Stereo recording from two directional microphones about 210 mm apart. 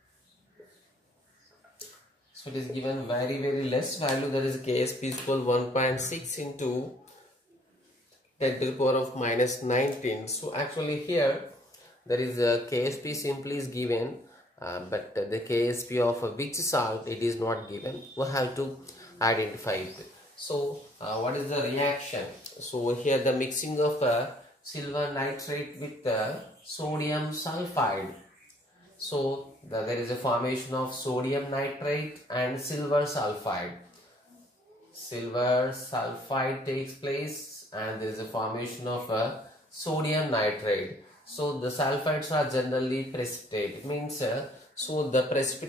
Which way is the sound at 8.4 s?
35° left (ahead or behind).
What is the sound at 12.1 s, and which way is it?
Speech, 15° left (ahead or behind).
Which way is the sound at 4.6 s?
30° left (ahead or behind).